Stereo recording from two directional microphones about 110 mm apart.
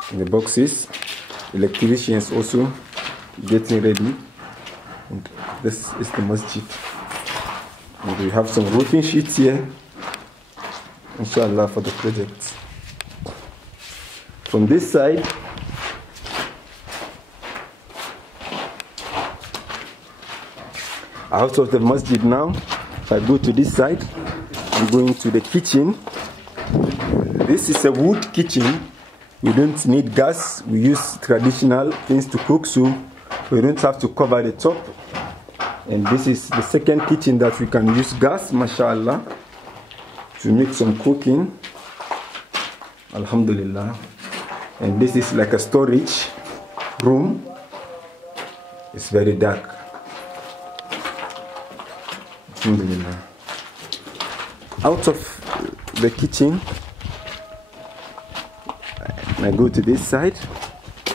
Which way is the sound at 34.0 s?
30° right (ahead or behind).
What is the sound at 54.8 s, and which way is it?
Speech, 20° right (ahead or behind).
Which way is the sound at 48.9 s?
15° right (ahead or behind).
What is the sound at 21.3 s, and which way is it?
Speech, 35° right (ahead or behind).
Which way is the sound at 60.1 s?
15° right (ahead or behind).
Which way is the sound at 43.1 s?
15° right (ahead or behind).